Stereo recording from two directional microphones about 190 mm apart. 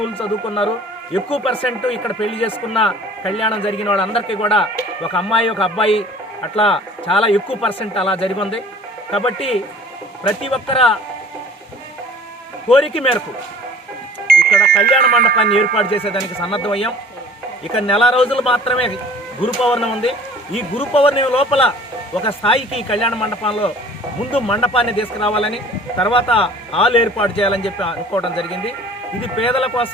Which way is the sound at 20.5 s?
30° left (ahead or behind).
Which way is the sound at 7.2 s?
25° left (ahead or behind).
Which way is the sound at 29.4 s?
30° left (ahead or behind).